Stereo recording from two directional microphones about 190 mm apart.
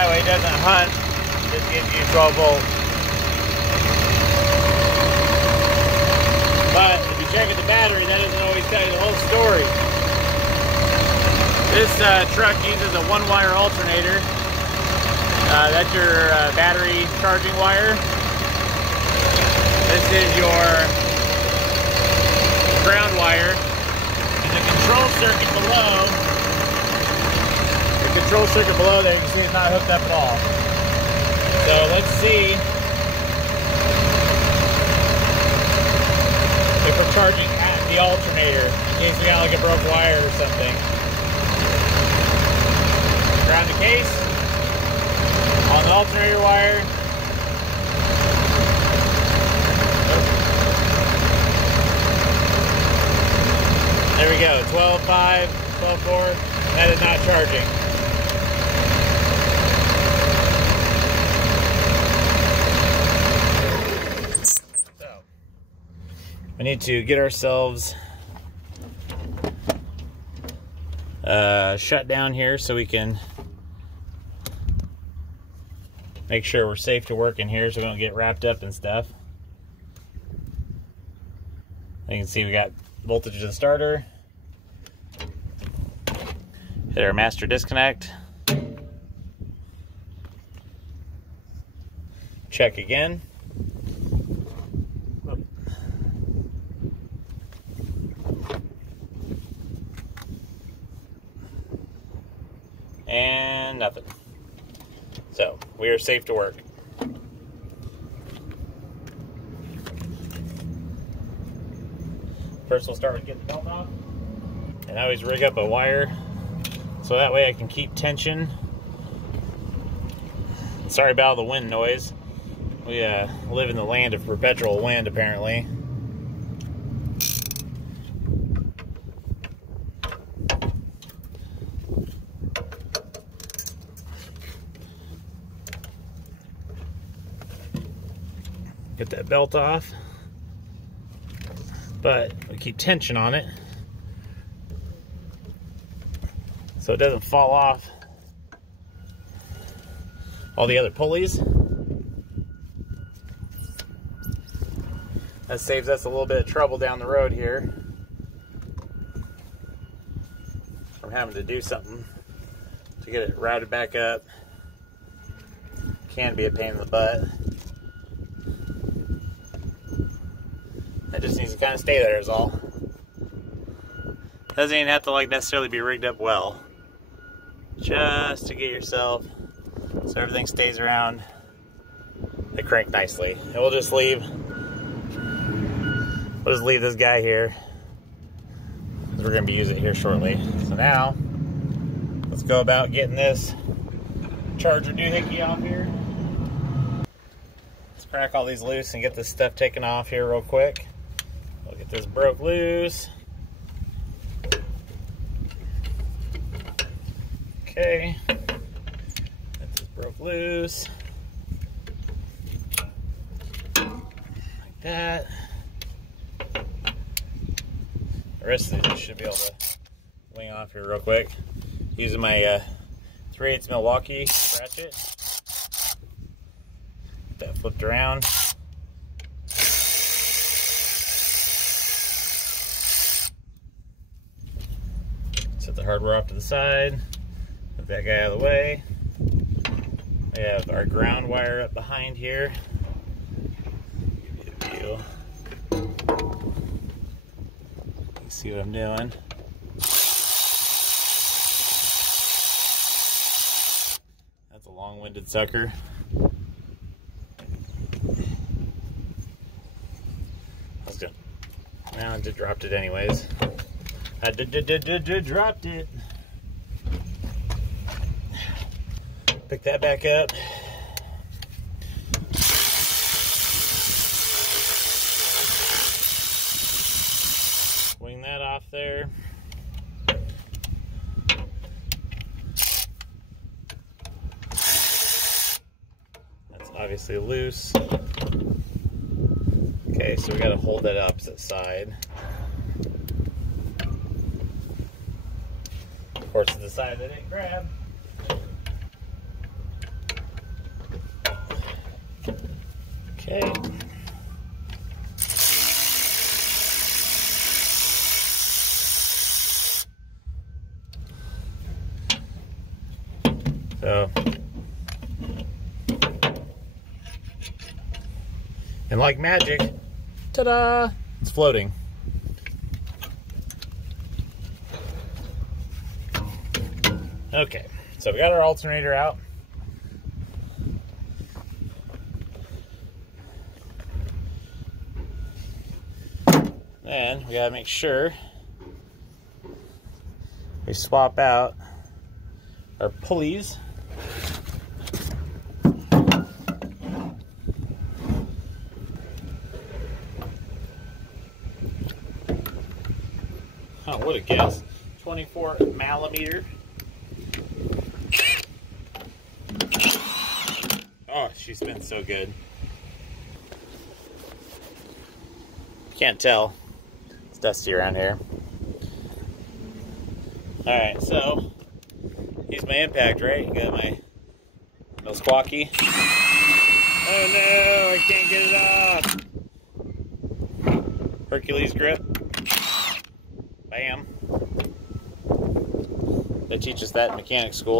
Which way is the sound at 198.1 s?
45° left (ahead or behind).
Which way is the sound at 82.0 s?
35° left (ahead or behind).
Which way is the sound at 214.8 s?
50° left (ahead or behind).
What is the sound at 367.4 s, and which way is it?
Speech, 15° left (ahead or behind).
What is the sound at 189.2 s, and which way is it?
Speech, 25° left (ahead or behind).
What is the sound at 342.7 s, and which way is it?
Speech, 40° left (ahead or behind).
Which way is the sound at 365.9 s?
40° left (ahead or behind).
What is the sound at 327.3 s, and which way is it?
Speech, 45° left (ahead or behind).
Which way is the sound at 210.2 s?
45° left (ahead or behind).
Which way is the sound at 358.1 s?
50° left (ahead or behind).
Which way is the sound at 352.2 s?
20° left (ahead or behind).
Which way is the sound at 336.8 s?
35° left (ahead or behind).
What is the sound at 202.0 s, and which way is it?
Speech, 40° left (ahead or behind).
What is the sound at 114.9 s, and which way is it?
Speech, 45° left (ahead or behind).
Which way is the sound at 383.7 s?
45° left (ahead or behind).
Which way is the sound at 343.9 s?
5° right (ahead or behind).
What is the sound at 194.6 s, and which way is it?
Speech, 40° left (ahead or behind).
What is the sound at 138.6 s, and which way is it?
Speech, 65° left (ahead or behind).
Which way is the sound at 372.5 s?
40° left (ahead or behind).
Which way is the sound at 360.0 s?
35° left (ahead or behind).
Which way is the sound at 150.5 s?
40° left (ahead or behind).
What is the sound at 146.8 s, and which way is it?
Speech, 50° left (ahead or behind).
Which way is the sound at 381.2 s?
40° left (ahead or behind).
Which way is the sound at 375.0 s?
35° left (ahead or behind).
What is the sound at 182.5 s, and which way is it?
Speech, 10° left (ahead or behind).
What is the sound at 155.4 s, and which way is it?
Speech, 10° left (ahead or behind).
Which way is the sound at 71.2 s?
30° left (ahead or behind).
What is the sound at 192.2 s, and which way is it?
Speech, 25° left (ahead or behind).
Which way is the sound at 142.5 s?
60° left (ahead or behind).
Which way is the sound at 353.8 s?
35° left (ahead or behind).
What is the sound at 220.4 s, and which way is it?
Speech, 30° left (ahead or behind).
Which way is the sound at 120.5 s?
30° left (ahead or behind).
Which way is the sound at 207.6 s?
55° left (ahead or behind).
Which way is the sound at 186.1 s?
20° left (ahead or behind).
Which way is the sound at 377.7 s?
35° left (ahead or behind).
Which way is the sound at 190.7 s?
25° left (ahead or behind).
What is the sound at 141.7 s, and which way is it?
Mechanisms, 65° left (ahead or behind).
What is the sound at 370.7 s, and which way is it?
Speech, 40° left (ahead or behind).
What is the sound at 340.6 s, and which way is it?
Speech, 20° left (ahead or behind).